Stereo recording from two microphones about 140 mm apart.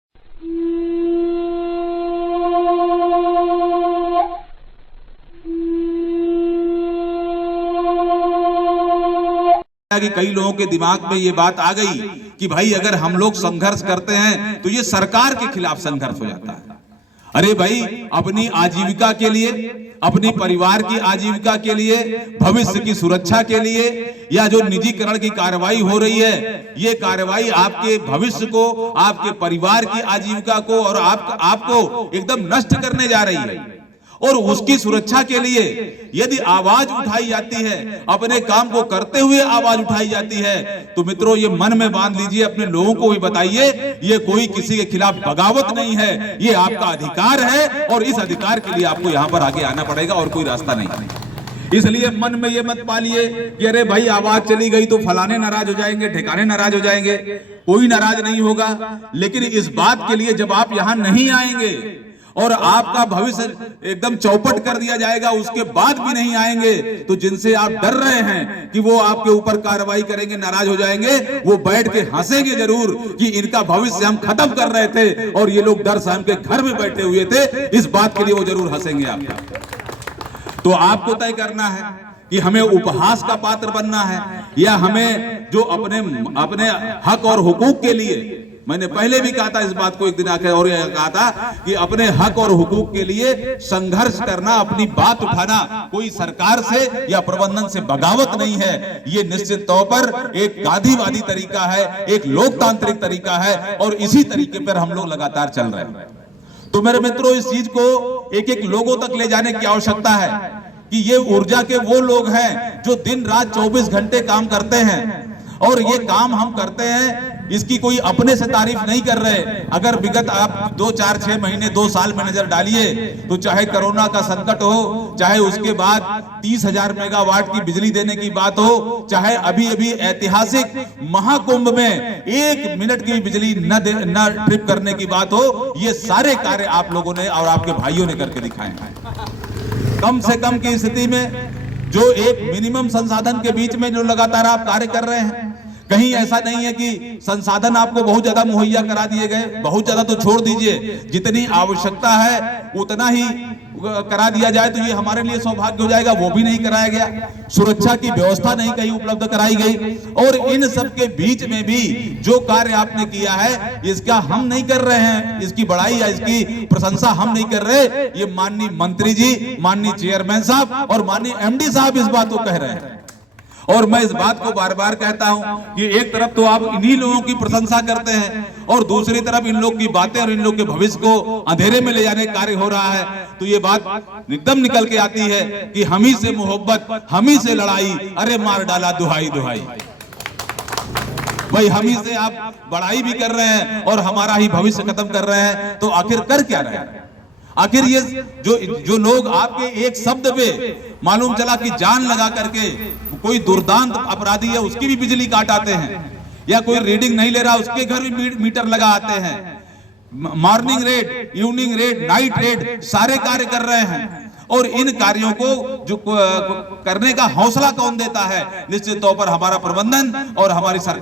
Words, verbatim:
कि कई लोगों के दिमाग में ये बात आ गई कि भाई अगर हम लोग संघर्ष करते हैं तो ये सरकार के खिलाफ संघर्ष हो जाता है। अरे भाई, अपनी आजीविका के लिए, अपनी परिवार की आजीविका के लिए, भविष्य की सुरक्षा के लिए, या जो निजीकरण की कार्रवाई हो रही है, ये कार्रवाई आपके भविष्य को, आपके परिवार की आजीविका को और आप, आपको एकदम नष्ट करने जा रही है। और उसकी सुरक्षा के लिए यदि आवाज उठाई जाती है, अपने काम को करते हुए आवाज उठाई जाती है, तो मित्रों ये मन में बांध लीजिए, अपने लोगों को भी बताइए, ये कोई किसी के खिलाफ बगावत नहीं है, ये आपका अधिकार है और इस अधिकार के लिए आपको यहां पर आगे आना पड़ेगा और कोई रास्ता नहीं। इसलिए मन में ये मत पालिए कि अरे भाई आवाज चली गई तो फलाने नाराज हो जाएंगे, ठिकाने नाराज हो जाएंगे। कोई नाराज नहीं होगा, लेकिन इस बात के लिए जब आप यहां नहीं आएंगे और आपका भविष्य एकदम चौपट कर दिया जाएगा, उसके बाद भी नहीं आएंगे, तो जिनसे आप डर रहे हैं कि वो आपके ऊपर कार्रवाई करेंगे, नाराज हो जाएंगे, वो बैठ के हंसेंगे जरूर कि इनका भविष्य हम खत्म कर रहे थे और ये लोग डर से के घर में बैठे हुए थे। इस बात के लिए वो जरूर हंसेंगे आपका। तो आपको तय करना है कि हमें उपहास का पात्र बनना है या हमें जो अपने अपने हक और हुकूक के लिए, मैंने पहले भी कहा था इस बात को एक दिन आकर और यह कहा था कि अपने हक और हुकूक के लिए संघर्ष करना, अपनी बात उठाना कोई सरकार से या प्रबंधन से बगावत नहीं है। ये निश्चित तौर पर एक गांधीवादी तरीका है, एक लोकतांत्रिक तरीका है और इसी तरीके पर हम लोग लगातार चल रहे हैं। तो मेरे मित्रों, इस चीज को एक एक लोगों तक ले जाने की आवश्यकता है कि ये ऊर्जा के वो लोग हैं जो दिन रात चौबीस घंटे काम करते हैं और ये काम हम करते हैं, इसकी कोई अपने से तारीफ नहीं कर रहे। अगर विगत आप दो चार छह महीने दो साल में नजर डालिए तो चाहे कोरोना का संकट हो, चाहे उसके बाद तीस हजार मेगावाट की बिजली देने की बात हो, चाहे अभी अभी ऐतिहासिक महाकुंभ में एक मिनट की बिजली न दे, न ट्रिप करने की बात हो, ये सारे कार्य आप लोगों ने और आपके भाइयों ने करके दिखाए हैं। कम से कम की स्थिति में जो एक मिनिमम संसाधन के बीच में जो लगातार आप कार्य कर रहे हैं, कहीं ऐसा नहीं है कि संसाधन आपको बहुत ज्यादा मुहैया करा दिए गए, बहुत ज्यादा तो छोड़ दीजिए, जितनी आवश्यकता है उतना ही करा दिया जाए तो ये हमारे लिए सौभाग्य हो जाएगा, वो भी नहीं कराया गया। सुरक्षा की व्यवस्था नहीं कहीं उपलब्ध कराई गई और इन सब के बीच में भी जो कार्य आपने किया है इसका हम नहीं कर रहे हैं, इसकी बड़ाई या इसकी प्रशंसा हम नहीं कर रहे। ये माननीय मंत्री जी, माननीय चेयरमैन साहब और माननीय एमडी साहब इस बात को कह रहे हैं। और मैं इस बात को बार बार कहता हूं कि एक तरफ तो आप इन्हीं लोगों की प्रशंसा करते हैं और दूसरी तरफ इन लोग की बातें और इन लोग के भविष्य को अंधेरे में ले जाने का कार्य हो रहा है, तो ये बात एकदम निकल के आती है कि हम ही से मोहब्बत, हम ही से लड़ाई, अरे मार डाला दुहाई दुहाई। भाई हम ही से आप बड़ाई भी कर रहे हैं और हमारा ही भविष्य खत्म कर रहे हैं, तो आखिर कर क्या रहे हैं? आखिर ये जो जो लोग आपके एक शब्द पे मालूम चला कि जान लगा करके कोई दुर्दांत अपराधी है उसकी भी बिजली काट आते हैं, या कोई रीडिंग नहीं ले रहा उसके घर भी मीटर लगा आते हैं, morning rate, evening rate, night rate, सारे कार्य कर रहे हैं। और इन कार्यों को जो करने का हौसला कौन देता है? निश्चित तौर पर हमारा प्रबंधन और हमारी सरकार।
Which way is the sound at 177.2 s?
25° right (ahead or behind).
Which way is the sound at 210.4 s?
25° right (ahead or behind).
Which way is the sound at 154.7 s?
25° right (ahead or behind).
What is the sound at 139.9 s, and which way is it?
A man's voice, 25° right (ahead or behind).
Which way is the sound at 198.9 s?
25° right (ahead or behind).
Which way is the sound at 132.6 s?
25° right (ahead or behind).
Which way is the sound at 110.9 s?
25° right (ahead or behind).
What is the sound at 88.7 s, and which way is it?
A man's voice, 20° right (ahead or behind).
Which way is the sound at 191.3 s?
25° right (ahead or behind).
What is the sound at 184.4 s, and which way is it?
A man's voice, 25° right (ahead or behind).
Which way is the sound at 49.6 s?
20° right (ahead or behind).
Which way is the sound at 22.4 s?
25° right (ahead or behind).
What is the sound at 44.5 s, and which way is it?
A man's voice, 25° right (ahead or behind).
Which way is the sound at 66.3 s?
25° right (ahead or behind).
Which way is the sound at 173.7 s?
20° right (ahead or behind).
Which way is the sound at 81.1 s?
20° right (ahead or behind).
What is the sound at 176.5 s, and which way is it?
Speech, 45° right (ahead or behind).